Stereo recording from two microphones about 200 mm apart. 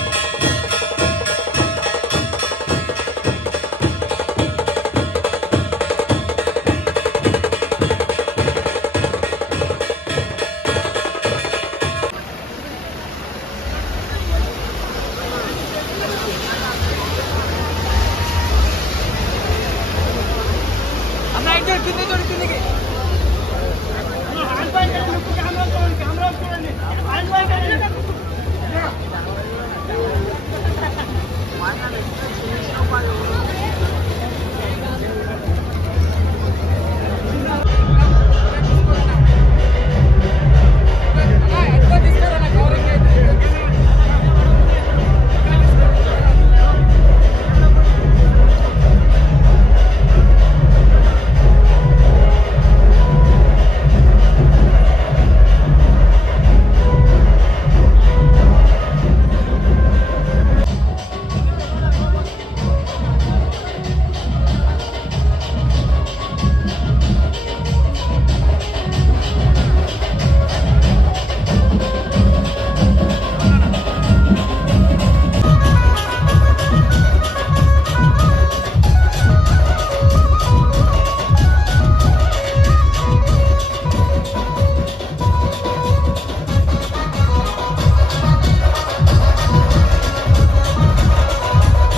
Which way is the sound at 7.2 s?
10° right (ahead or behind).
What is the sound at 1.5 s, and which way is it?
Music, 10° right (ahead or behind).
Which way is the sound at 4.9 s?
10° right (ahead or behind).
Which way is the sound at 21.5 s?
10° left (ahead or behind).